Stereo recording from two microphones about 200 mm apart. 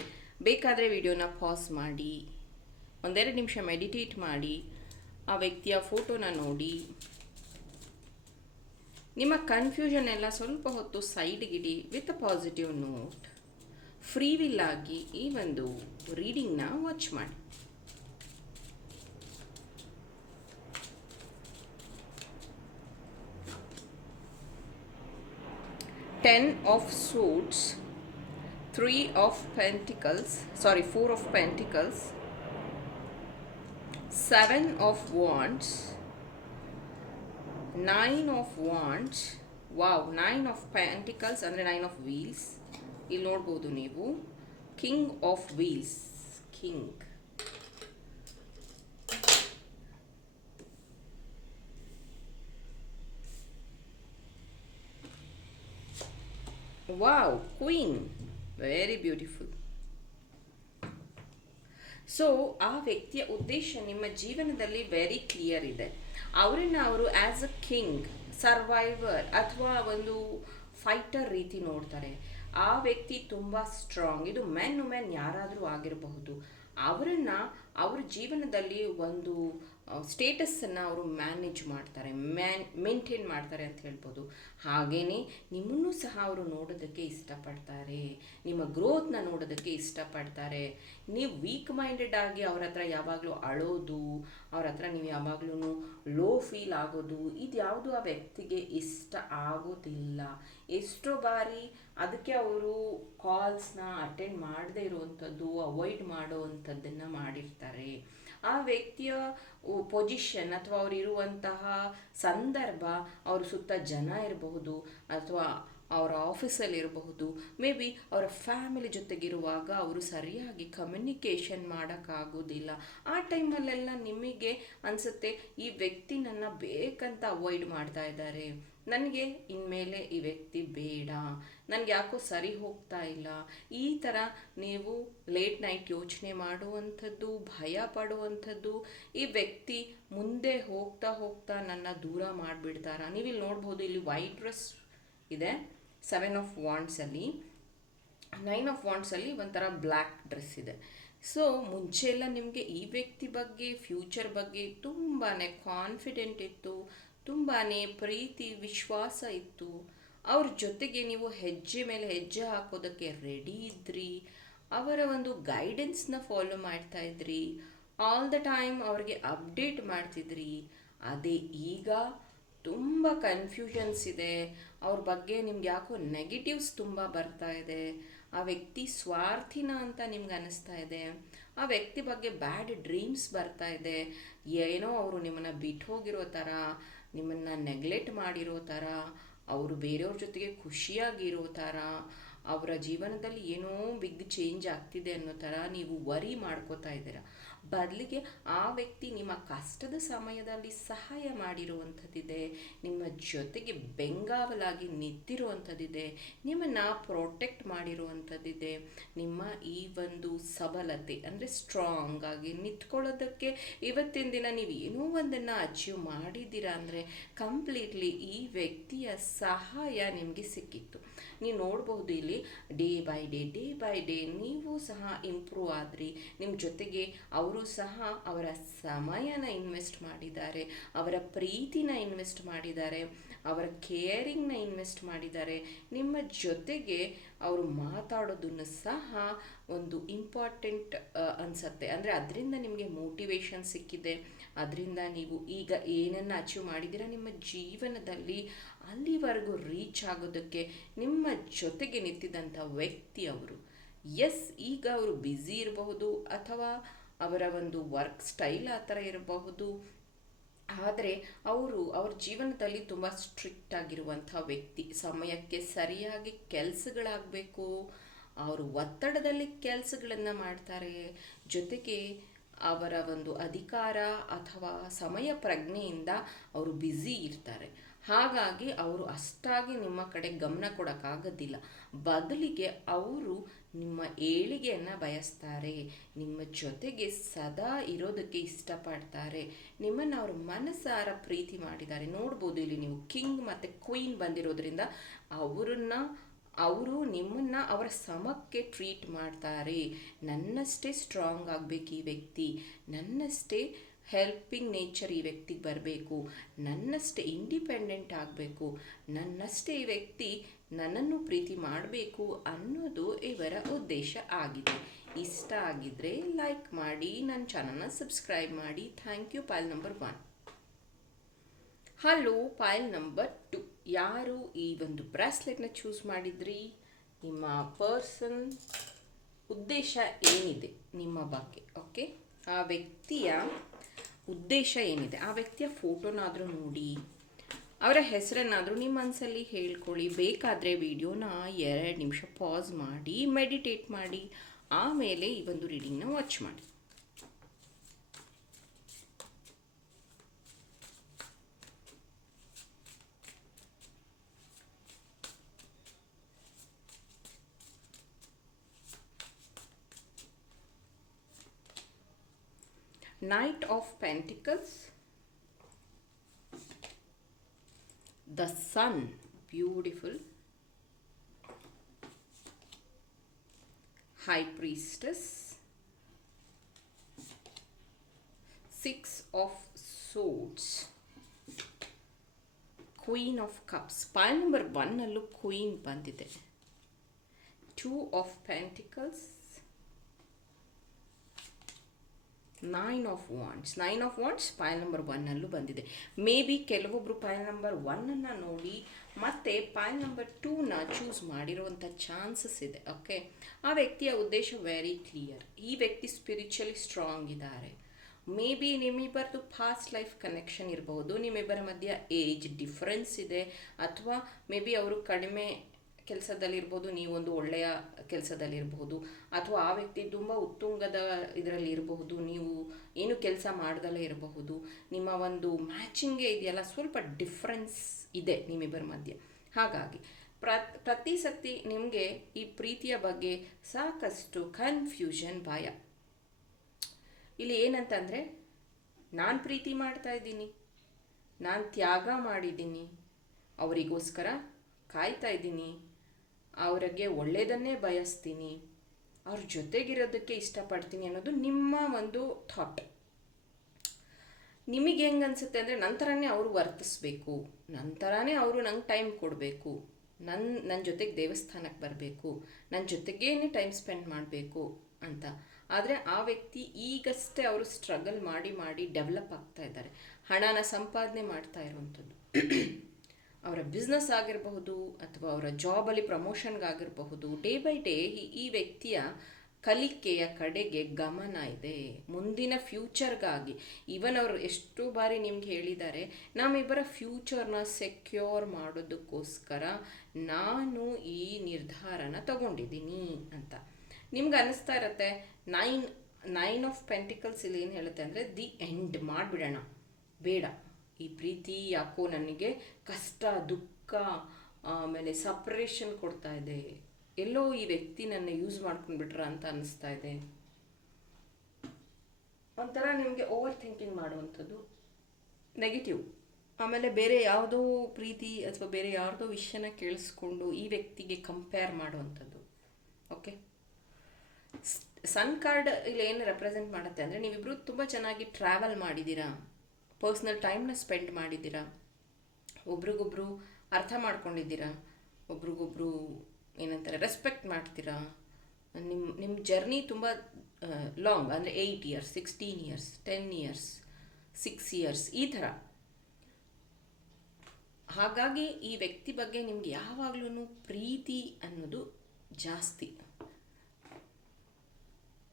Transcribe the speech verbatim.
ಬೇಕಾದರೆ ವಿಡಿಯೋನ ಪಾಸ್ ಮಾಡಿ ಒಂದೆರಡು ನಿಮಿಷ ಮೆಡಿಟೇಟ್ ಮಾಡಿ ಆ ವ್ಯಕ್ತಿಯ ಫೋಟೋನ ನೋಡಿ. ನಿಮ್ಮ ಕನ್ಫ್ಯೂಷನ್ ಎಲ್ಲ ಸ್ವಲ್ಪ ಹೊತ್ತು ಸೈಡ್ಗಿಡಿ with a positive note. Free will ಆಗಿ ಈ ಒಂದು ರೀಡಿಂಗ್ನ ವಾಚ್ ಮಾಡಿ. Ten of suits, three of pentacles, sorry four of pentacles, seven of wands, nine of wands, wow, nine of pentacles ಅಂದರೆ nine of wheels ಇಲ್ಲಿ ನೋಡ್ಬೋದು ನೀವು. king of wheels, king, wow, queen, very beautiful. So ಆ ವ್ಯಕ್ತಿಯ ಉದ್ದೇಶ ನಿಮ್ಮ ಜೀವನದಲ್ಲಿ very clear ಇದೆ. ಅವರನ್ನು ಅವರು ಆ್ಯಸ್ ಅ ಕಿಂಗ್, ಸರ್ವೈವರ್ ಅಥವಾ ಒಂದು ಫೈಟರ್ ರೀತಿ ನೋಡ್ತಾರೆ. ಆ ವ್ಯಕ್ತಿ ತುಂಬ ಸ್ಟ್ರಾಂಗ್. ಇದು ಮೆನ್ ವುಮೆನ್ ಯಾರಾದರೂ ಆಗಿರಬಹುದು. ಅವರನ್ನು ಅವ್ರ ಜೀವನದಲ್ಲಿ ಒಂದು ಸ್ಟೇಟಸನ್ನು ಅವರು ಮ್ಯಾನೇಜ್ ಮಾಡ್ತಾರೆ, ಮ್ಯಾನ್ ಮೇಂಟೈನ್ ಮಾಡ್ತಾರೆ ಅಂತ ಹೇಳ್ಬೋದು. ಹಾಗೆಯೇ ನಿಮ್ಮನ್ನು ಸಹ ಅವರು ನೋಡೋದಕ್ಕೆ ಇಷ್ಟಪಡ್ತಾರೆ, ನಿಮ್ಮ ಗ್ರೋತ್ನ ನೋಡೋದಕ್ಕೆ ಇಷ್ಟಪಡ್ತಾರೆ. ನೀವು ವೀಕ್ ಮೈಂಡೆಡ್ ಆಗಿ ಅವ್ರ ಹತ್ರ ಯಾವಾಗಲೂ ಅಳೋದು, ಅವ್ರ ಹತ್ರ ನೀವು ಯಾವಾಗಲೂ ಲೋ ಫೀಲ್ ಆಗೋದು, ಇದು ಯಾವುದು ಆ ವ್ಯಕ್ತಿಗೆ ಇಷ್ಟ ಆಗೋದಿಲ್ಲ. ಎಷ್ಟೋ ಬಾರಿ ಅದಕ್ಕೆ ಅವರು ಕಾಲ್ಸ್ನ ಅಟೆಂಡ್ ಮಾಡದೇ ಇರುವಂಥದ್ದು, ಅವಾಯ್ಡ್ ಮಾಡೋವಂಥದ್ದನ್ನು ಮಾಡಿರ್ತಾರೆ. ಆ ವ್ಯಕ್ತಿಯ ಪೊಸಿಷನ್ ಅಥವಾ ಅವರು ಇರುವಂತಹ ಸಂದರ್ಭ, ಅವ್ರ ಸುತ್ತ ಜನ ಇರಬಹುದು ಅಥವಾ ಅವರ ಆಫೀಸಲ್ಲಿ ಇರಬಹುದು, ಮೇ ಬಿ ಅವರ ಫ್ಯಾಮಿಲಿ ಜೊತೆಗಿರುವಾಗ ಅವರು ಸರಿಯಾಗಿ ಕಮ್ಯುನಿಕೇಷನ್ ಮಾಡೋಕ್ಕಾಗೋದಿಲ್ಲ. ಆ ಟೈಮಲ್ಲೆಲ್ಲ ನಿಮಗೆ ಅನಿಸುತ್ತೆ ಈ ವ್ಯಕ್ತಿ ನನ್ನ ಬೇಕಂತ ಅವಾಯ್ಡ್ ಮಾಡ್ತಾ ಇದ್ದಾರೆ, ನನಗೆ ಇನ್ಮೇಲೆ ಈ ವ್ಯಕ್ತಿ ಬೇಡ, ನನಗೆ ಯಾಕೋ ಸರಿ ಹೋಗ್ತಾ ಇಲ್ಲ. ಈ ಥರ ನೀವು ಲೇಟ್ ನೈಟ್ ಯೋಚನೆ ಮಾಡುವಂಥದ್ದು, ಭಯ ಪಡುವಂಥದ್ದು, ಈ ವ್ಯಕ್ತಿ ಮುಂದೆ ಹೋಗ್ತಾ ಹೋಗ್ತಾ ನನ್ನ ದೂರ ಮಾಡಿಬಿಡ್ತಾರ. ನೀವಿಲ್ಲಿ ನೋಡ್ಬೋದು, ಇಲ್ಲಿ ವೈಟ್ ಡ್ರೆಸ್ ಇದೆ ಸೆವೆನ್ ಆಫ್ ವಾಂಡ್ಸಲ್ಲಿ. ನೈನ್ ಆಫ್ ವಾಂಡ್ಸಲ್ಲಿ ಒಂಥರ ಬ್ಲ್ಯಾಕ್ ಡ್ರೆಸ್ ಇದೆ. ಸೊ ಮುಂಚೆ ಎಲ್ಲ ನಿಮಗೆ ಈ ವ್ಯಕ್ತಿ ಬಗ್ಗೆ, ಫ್ಯೂಚರ್ ಬಗ್ಗೆ ತುಂಬಾ ಕಾನ್ಫಿಡೆಂಟ್ ಇತ್ತು, ತುಂಬಾ ಪ್ರೀತಿ ವಿಶ್ವಾಸ ಇತ್ತು. ಅವ್ರ ಜೊತೆಗೆ ನೀವು ಹೆಜ್ಜೆ ಮೇಲೆ ಹೆಜ್ಜೆ ಹಾಕೋದಕ್ಕೆ ರೆಡಿ ಇದ್ರಿ, ಅವರ ಒಂದು ಗೈಡೆನ್ಸ್ನ ಫಾಲೋ ಮಾಡ್ತಾ ಇದ್ರಿ, ಆಲ್ ದ ಟೈಮ್ ಅವ್ರಿಗೆ ಅಪ್ಡೇಟ್ ಮಾಡ್ತಿದ್ರಿ. ಅದೇ ಈಗ ತುಂಬ ಕನ್ಫ್ಯೂಷನ್ಸ್ ಇದೆ, ಅವ್ರ ಬಗ್ಗೆ ನಿಮ್ಗೆ ಯಾಕೋ ನೆಗೆಟಿವ್ಸ್ ತುಂಬ ಬರ್ತಾ ಇದೆ. ಆ ವ್ಯಕ್ತಿ ಸ್ವಾರ್ಥಿನ ಅಂತ ನಿಮ್ಗೆ ಅನ್ನಿಸ್ತಾ ಇದೆ. ಆ ವ್ಯಕ್ತಿ ಬಗ್ಗೆ ಬ್ಯಾಡ್ ಡ್ರೀಮ್ಸ್ ಬರ್ತಾ ಇದೆ. ಏನೋ ಅವರು ನಿಮ್ಮನ್ನು ಬಿಟ್ಟು ಹೋಗಿರೋ ಥರ, ನಿಮ್ಮನ್ನು ನೆಗ್ಲೆಕ್ಟ್ ಮಾಡಿರೋ ಥರ, ಅವರು ಬೇರೆಯವ್ರ ಜೊತೆಗೆ ಖುಷಿಯಾಗಿರೋ ಥರ, ಅವರ ಜೀವನದಲ್ಲಿ ಏನೋ ಬಿಗ್ ಚೇಂಜ್ ಆಗ್ತಿದೆ ಅನ್ನೋ ಥರ ನೀವು ವರಿ ಮಾಡ್ಕೋತಾ ಇದ್ದೀರಾ. ಬದಲಿಗೆ ಆ ವ್ಯಕ್ತಿ ನಿಮ್ಮ ಕಷ್ಟದ ಸಮಯದಲ್ಲಿ ಸಹಾಯ ಮಾಡಿರುವಂಥದ್ದಿದೆ, ನಿಮ್ಮ ಜೊತೆಗೆ ಬೆಂಗಾವಲಾಗಿ ನಿಂತಿರುವಂಥದ್ದಿದೆ, ನಿಮ್ಮನ್ನು ಪ್ರೊಟೆಕ್ಟ್ ಮಾಡಿರುವಂಥದ್ದಿದೆ. ನಿಮ್ಮ ಈ ಒಂದು ಸಬಲತೆ ಅಂದರೆ ಸ್ಟ್ರಾಂಗ್ ಆಗಿ ನಿಂತ್ಕೊಳ್ಳೋದಕ್ಕೆ ಇವತ್ತಿನ ದಿನ ನೀವು ಏನೋ ಒಂದನ್ನು ಅಚೀವ್ ಮಾಡಿದ್ದೀರಾ ಅಂದರೆ ಕಂಪ್ಲೀಟ್ಲಿ ಈ ವ್ಯಕ್ತಿಯ ಸಹಾಯ ನಿಮಗೆ ಸಿಕ್ಕಿತ್ತು. ನೀವು ನೋಡಬಹುದು ಇಲ್ಲಿ day by day day by day ನೀವು ಸಹ ಇಂಪ್ರೂವ್ ಆದ್ರಿ. ನಿಮ್ಮ ಜೊತೆಗೆ ಅವರು ಸಹ ಅವರ ಸಮಯನ ಇನ್ವೆಸ್ಟ್ ಮಾಡಿದ್ದಾರೆ, ಅವರ ಪ್ರೀತಿನ ಇನ್ವೆಸ್ಟ್ ಮಾಡಿದ್ದಾರೆ, ಅವರ ಕೇರಿಂಗ್ನ ಇನ್ವೆಸ್ಟ್ ಮಾಡಿದ್ದಾರೆ. ನಿಮ್ಮ ಜೊತೆಗೆ ಅವರು ಮಾತಾಡೋದನ್ನು ಸಹ ಒಂದು ಇಂಪಾರ್ಟೆಂಟ್ ಅನಿಸುತ್ತೆ. ಅಂದರೆ ಅದರಿಂದ ನಿಮಗೆ ಮೋಟಿವೇಶನ್ ಸಿಕ್ಕಿದೆ. ಅದರಿಂದ ನೀವು ಈಗ ಏನನ್ನು ಅಚೀವ್ ಮಾಡಿದ್ದೀರಾ ನಿಮ್ಮ ಜೀವನದಲ್ಲಿ, ಅಲ್ಲಿವರೆಗೂ ರೀಚ್ ಆಗೋದಕ್ಕೆ ನಿಮ್ಮ ಜೊತೆಗೆ ನಿಂತಿದ್ದಂಥ ವ್ಯಕ್ತಿ ಅವರು. ಎಸ್, ಈಗ ಅವರು ಬ್ಯುಸಿ ಇರಬಹುದು ಅಥವಾ ಅವರ ಒಂದು ವರ್ಕ್ ಸ್ಟೈಲ್ ಆ ಥರ ಇರಬಹುದು, ಆದರೆ ಅವರು ಅವ್ರ ಜೀವನದಲ್ಲಿ ತುಂಬ ಸ್ಟ್ರಿಕ್ಟ್ ಆಗಿರುವಂಥ ವ್ಯಕ್ತಿ. ಸಮಯಕ್ಕೆ ಸರಿಯಾಗಿ ಕೆಲಸಗಳಾಗಬೇಕು, ಅವರು ಒತ್ತಡದಲ್ಲಿ ಕೆಲಸಗಳನ್ನು ಮಾಡ್ತಾರೆ. ಜೊತೆಗೆ ಅವರ ಒಂದು ಅಧಿಕಾರ ಅಥವಾ ಸಮಯ ಪ್ರಜ್ಞೆಯಿಂದ ಅವರು ಬ್ಯುಸಿ ಇರ್ತಾರೆ. ಹಾಗಾಗಿ ಅವರು ಅಷ್ಟಾಗಿ ನಿಮ್ಮ ಕಡೆ ಗಮನ ಕೊಡೋಕ್ಕಾಗೋದಿಲ್ಲ. ಬದಲಿಗೆ ಅವರು ನಿಮ್ಮ ಏಳಿಗೆಯನ್ನು ಬಯಸ್ತಾರೆ. ನಿಮ್ಮ ಜೊತೆಗೆ ಸದಾ ಇರೋದಕ್ಕೆ ಇಷ್ಟಪಡ್ತಾರೆ. ನಿಮ್ಮನ್ನು ಅವರು ಮನಸಾರ ಪ್ರೀತಿ ಮಾಡಿದ್ದಾರೆ. ನೋಡ್ಬೋದು ಇಲ್ಲಿ ನೀವು ಕಿಂಗ್ ಮತ್ತು ಕ್ವೀನ್ ಬಂದಿರೋದ್ರಿಂದ ಅವರನ್ನ ಅವರು ನಿಮ್ಮನ್ನು ಅವರ ಸಮಕ್ಕೆ ಟ್ರೀಟ್ ಮಾಡ್ತಾರೆ. ನನ್ನಷ್ಟೇ ಸ್ಟ್ರಾಂಗ್ ಆಗಬೇಕು ಈ ವ್ಯಕ್ತಿ, ನನ್ನಷ್ಟೇ ಹೆಲ್ಪಿಂಗ್ ನೇಚರ್ ಈ ವ್ಯಕ್ತಿಗೆ ಬರಬೇಕು, ನನ್ನಷ್ಟೇ ಇಂಡಿಪೆಂಡೆಂಟ್ ಆಗಬೇಕು, ನನ್ನಷ್ಟೇ ಈ ವ್ಯಕ್ತಿ ನನ್ನನ್ನು ಪ್ರೀತಿ ಮಾಡಬೇಕು ಅನ್ನೋದು ಇವರ ಉದ್ದೇಶ ಆಗಿದೆ. ಇಷ್ಟ ಆಗಿದ್ದರೆ ಲೈಕ್ ಮಾಡಿ, ನನ್ನ ಚಾನಲ್ನ ಸಬ್ಸ್ಕ್ರೈಬ್ ಮಾಡಿ. Thank you. ಪೈಲ್ number one. Hello, ಪೈಲ್ number two. ಯಾರು ಈ ಒಂದು ಬ್ರಾಸ್ಲೆಟ್ನ ಚೂಸ್ ಮಾಡಿದ್ರಿ? ನಿಮ್ಮ ಪರ್ಸನ್ ಉದ್ದೇಶ ಏನಿದೆ ನಿಮ್ಮ ಬಗ್ಗೆ? ಓಕೆ, ಆ ವ್ಯಕ್ತಿಯ ಉದ್ದೇಶ ಏನಿದೆ? ಆ ವ್ಯಕ್ತಿಯ ಫೋಟೋನಾದರೂ ನೋಡಿ, ಅವರ ಹೆಸರನ್ನಾದರೂ ನಿಮ್ಮ ಮನಸ್ಸಲ್ಲಿ ಹೇಳ್ಕೊಳ್ಳಿ. ಬೇಕಾದರೆ ವಿಡಿಯೋನ ಎರಡು ನಿಮಿಷ ಪಾಸ್ ಮಾಡಿ ಮೆಡಿಟೇಟ್ ಮಾಡಿ, ಆಮೇಲೆ ಈ ಒಂದು ರೀಡಿಂಗ್ನ ವಾಚ್ ಮಾಡಿ. Knight of Pentacles, the Sun, beautiful, High Priestess, Six of Swords, Queen of Cups. Pile number one allu Queen bandide. Two of Pentacles, nine of wands. Nine of wands ಪೈಲ್ number ಒನ್ನಲ್ಲೂ ಬಂದಿದೆ. May be ಕೆಲವೊಬ್ಬರು ಪೈಲ್ number ಒನ್ನನ್ನು ನೋಡಿ ಮತ್ತು ಪೈಲ್ number ಟೂನ choose ಮಾಡಿರುವಂಥ chances ಇದೆ. Okay, ಆ ವ್ಯಕ್ತಿಯ ಉದ್ದೇಶ very clear. ಈ ವ್ಯಕ್ತಿ ಸ್ಪಿರಿಚುವಲಿ ಸ್ಟ್ರಾಂಗ್ ಇದ್ದಾರೆ. May be ನಿಮ್ಮಿಬ್ಬರದು past life connection ಇರ್ಬೋದು. ನಿಮ್ಮಿಬ್ಬರ ಮಧ್ಯೆ ಏಜ್ ಡಿಫ್ರೆನ್ಸ್ ಇದೆ, ಅಥವಾ ಮೇ ಬಿ ಅವರು ಕಡಿಮೆ ಕೆಲಸದಲ್ಲಿರ್ಬೋದು, ನೀವೊಂದು ಒಳ್ಳೆಯ ಕೆಲಸದಲ್ಲಿರ್ಬೋದು, ಅಥವಾ ಆ ವ್ಯಕ್ತಿ ತುಂಬ ಉತ್ತುಂಗದ ಇದರಲ್ಲಿ ಇರಬಹುದು, ನೀವು ಏನು ಕೆಲಸ ಮಾಡ್ದಲೇ ಇರಬಹುದು. ನಿಮ್ಮ ಒಂದು ಮ್ಯಾಚಿಂಗೇ ಇದೆಯಲ್ಲ, ಸ್ವಲ್ಪ ಡಿಫ್ರೆನ್ಸ್ ಇದೆ ನಿಮ್ಮಿಬ್ಬರ ಮಧ್ಯೆ. ಹಾಗಾಗಿ ಪ್ರ ಪ್ರತಿ ಸತಿ ನಿಮಗೆ ಈ ಪ್ರೀತಿಯ ಬಗ್ಗೆ ಸಾಕಷ್ಟು ಕನ್ಫ್ಯೂಷನ್, ಭಯ. ಇಲ್ಲಿ ಏನಂತಂದರೆ, ನಾನು ಪ್ರೀತಿ ಮಾಡ್ತಾ ಇದ್ದೀನಿ, ನಾನು ತ್ಯಾಗ ಮಾಡಿದ್ದೀನಿ, ಅವರಿಗೋಸ್ಕರ ಕಾಯ್ತಾ ಇದ್ದೀನಿ, ಅವರಿಗೆ ಒಳ್ಳೆಯದನ್ನೇ ಬಯಸ್ತೀನಿ, ಅವ್ರ ಜೊತೆಗಿರೋದಕ್ಕೆ ಇಷ್ಟಪಡ್ತೀನಿ ಅನ್ನೋದು ನಿಮ್ಮ ಒಂದು ಥಾಟ್. ನಿಮಗೆ ಹೆಂಗೆ ಅನಿಸುತ್ತೆ ಅಂದರೆ, ನಂತರನೇ ಅವರು ವರ್ತಿಸ್ಬೇಕು, ನಂತರನೇ ಅವರು ನಂಗೆ ಟೈಮ್ ಕೊಡಬೇಕು, ನನ್ನ ನನ್ನ ಜೊತೆಗೆ ದೇವಸ್ಥಾನಕ್ಕೆ ಬರಬೇಕು, ನನ್ನ ಜೊತೆಗೇನೆ ಟೈಮ್ ಸ್ಪೆಂಡ್ ಮಾಡಬೇಕು ಅಂತ. ಆದರೆ ಆ ವ್ಯಕ್ತಿ ಈಗಷ್ಟೇ ಅವರು ಸ್ಟ್ರಗಲ್ ಮಾಡಿ ಮಾಡಿ ಡೆವಲಪ್ ಆಗ್ತಾ ಇದ್ದಾರೆ, ಹಣನ ಸಂಪಾದನೆ ಮಾಡ್ತಾ ಇರುವಂಥದ್ದು. ಅವರ ಬಿಸ್ನೆಸ್ ಆಗಿರಬಹುದು, ಅಥವಾ ಅವರ ಜಾಬಲ್ಲಿ ಪ್ರಮೋಷನ್ಗಾಗಿರಬಹುದು. ಡೇ ಬೈ ಡೇ ಈ ವ್ಯಕ್ತಿಯ ಕಲಿಕೆಯ ಕಡೆಗೆ ಗಮನ ಇದೆ, ಮುಂದಿನ ಫ್ಯೂಚರ್ಗಾಗಿ. ಈವನ್ ಅವರು ಎಷ್ಟು ಬಾರಿ ನಿಮ್ಗೆ ಹೇಳಿದ್ದಾರೆ, ನಮ್ಮಿಬ್ಬರ ಫ್ಯೂಚರ್ನ ಸೆಕ್ಯೂರ್ ಮಾಡೋದಕ್ಕೋಸ್ಕರ ನಾನು ಈ ನಿರ್ಧಾರನ ತಗೊಂಡಿದ್ದೀನಿ ಅಂತ. ನಿಮ್ಗೆ ಅನ್ನಿಸ್ತಾ ಇರುತ್ತೆ, ನೈನ್ ನೈನ್ ಆಫ್ ಪೆಂಟಿಕಲ್ಸ್ ಇಲ್ಲಿ ಏನು ಹೇಳುತ್ತೆ ಅಂದರೆ, ದಿ ಎಂಡ್ ಮಾಡಿಬಿಡೋಣ, ಬೇಡ, ಈ ಪ್ರೀತಿ ಯಾಕೋ ನನಗೆ ಕಷ್ಟ, ದುಃಖ, ಆಮೇಲೆ ಸಪ್ರೇಷನ್ ಕೊಡ್ತಾ ಇದೆ, ಎಲ್ಲೋ ಈ ವ್ಯಕ್ತಿ ನನ್ನ ಯೂಸ್ ಮಾಡ್ಕೊಂಡ್ಬಿಟ್ರ ಅಂತ ಅನ್ನಿಸ್ತಾ ಇದೆ. ಒಂಥರ ನಿಮಗೆ ಓವರ್ ಥಿಂಕಿಂಗ್ ಮಾಡುವಂಥದ್ದು, ನೆಗೆಟಿವ್. ಆಮೇಲೆ ಬೇರೆ ಯಾವುದೋ ಪ್ರೀತಿ ಅಥವಾ ಬೇರೆ ಯಾರ್ದೋ ವಿಷಯನ ಕೇಳಿಸ್ಕೊಂಡು ಈ ವ್ಯಕ್ತಿಗೆ ಕಂಪೇರ್ ಮಾಡುವಂಥದ್ದು. ಓಕೆ, ಸನ್ ಕಾರ್ಡ್ ಇಲ್ಲಿ ಏನು ರೆಪ್ರೆಸೆಂಟ್ ಮಾಡುತ್ತೆ ಅಂದರೆ, ನೀವಿಬ್ಬರು ತುಂಬ ಚೆನ್ನಾಗಿ ಟ್ರಾವೆಲ್ ಮಾಡಿದ್ದೀರಾ, ಪರ್ಸ್ನಲ್ ಟೈಮ್ನ ಸ್ಪೆಂಡ್ ಮಾಡಿದ್ದೀರಾ, ಒಬ್ರಿಗೊಬ್ರು ಅರ್ಥ ಮಾಡ್ಕೊಂಡಿದ್ದೀರಾ, ಒಬ್ರಿಗೊಬ್ರು ಏನಂತಾರೆ ರೆಸ್ಪೆಕ್ಟ್ ಮಾಡ್ತೀರಾ. ನಿಮ್ಮ ನಿಮ್ಮ ಜರ್ನಿ ತುಂಬ ಲಾಂಗ್, ಅಂದರೆ eight years, sixteen years, ten years, six years ಈ ಥರ. ಹಾಗಾಗಿ ಈ ವ್ಯಕ್ತಿ ಬಗ್ಗೆ ನಿಮ್ಗೆ ಯಾವಾಗಲೂ ಪ್ರೀತಿ ಅನ್ನೋದು ಜಾಸ್ತಿ.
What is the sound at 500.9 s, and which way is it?
Speech, 50° left (ahead or behind).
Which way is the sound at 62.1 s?
40° left (ahead or behind).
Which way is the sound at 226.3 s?
50° left (ahead or behind).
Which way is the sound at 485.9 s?
45° left (ahead or behind).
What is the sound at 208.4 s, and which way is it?
A woman's voice, 45° left (ahead or behind).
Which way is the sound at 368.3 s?
40° left (ahead or behind).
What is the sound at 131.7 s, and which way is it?
Speech, 50° left (ahead or behind).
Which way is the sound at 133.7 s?
50° left (ahead or behind).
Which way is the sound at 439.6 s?
50° left (ahead or behind).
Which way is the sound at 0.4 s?
45° left (ahead or behind).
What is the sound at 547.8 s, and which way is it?
Speech, 40° left (ahead or behind).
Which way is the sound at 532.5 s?
50° left (ahead or behind).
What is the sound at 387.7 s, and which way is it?
Speech, 50° left (ahead or behind).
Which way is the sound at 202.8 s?
50° left (ahead or behind).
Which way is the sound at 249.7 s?
45° left (ahead or behind).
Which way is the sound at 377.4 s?
25° left (ahead or behind).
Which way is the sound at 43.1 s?
45° left (ahead or behind).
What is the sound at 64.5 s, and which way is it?
A woman's voice, 45° left (ahead or behind).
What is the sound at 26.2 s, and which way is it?
A woman's voice, 50° left (ahead or behind).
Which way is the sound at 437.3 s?
45° left (ahead or behind).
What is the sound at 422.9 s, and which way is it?
A woman's voice, 50° left (ahead or behind).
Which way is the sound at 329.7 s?
70° left (ahead or behind).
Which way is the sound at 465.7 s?
50° left (ahead or behind).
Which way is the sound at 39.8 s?
50° left (ahead or behind).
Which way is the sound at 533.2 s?
50° left (ahead or behind).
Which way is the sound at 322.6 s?
50° left (ahead or behind).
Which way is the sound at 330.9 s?
45° left (ahead or behind).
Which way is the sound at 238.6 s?
45° left (ahead or behind).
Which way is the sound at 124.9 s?
50° left (ahead or behind).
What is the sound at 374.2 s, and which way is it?
A woman's voice, 50° left (ahead or behind).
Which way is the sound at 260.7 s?
45° left (ahead or behind).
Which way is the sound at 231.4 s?
45° left (ahead or behind).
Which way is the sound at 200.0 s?
50° left (ahead or behind).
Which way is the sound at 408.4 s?
50° left (ahead or behind).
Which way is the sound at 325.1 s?
45° left (ahead or behind).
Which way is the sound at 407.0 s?
60° left (ahead or behind).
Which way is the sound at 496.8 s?
50° left (ahead or behind).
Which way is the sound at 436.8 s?
50° left (ahead or behind).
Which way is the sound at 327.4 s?
60° left (ahead or behind).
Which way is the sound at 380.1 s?
55° left (ahead or behind).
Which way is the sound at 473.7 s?
45° left (ahead or behind).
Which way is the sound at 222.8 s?
50° left (ahead or behind).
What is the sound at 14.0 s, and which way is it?
Speech, 45° left (ahead or behind).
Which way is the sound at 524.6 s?
50° left (ahead or behind).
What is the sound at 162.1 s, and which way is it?
A woman's voice, 45° left (ahead or behind).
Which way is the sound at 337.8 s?
40° left (ahead or behind).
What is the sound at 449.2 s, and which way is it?
Speech, 55° left (ahead or behind).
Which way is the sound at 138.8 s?
50° left (ahead or behind).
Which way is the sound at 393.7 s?
55° left (ahead or behind).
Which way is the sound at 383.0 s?
45° left (ahead or behind).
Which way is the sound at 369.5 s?
50° left (ahead or behind).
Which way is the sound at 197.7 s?
50° left (ahead or behind).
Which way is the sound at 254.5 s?
45° left (ahead or behind).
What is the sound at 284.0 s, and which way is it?
A woman's voice, 45° left (ahead or behind).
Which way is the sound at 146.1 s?
50° left (ahead or behind).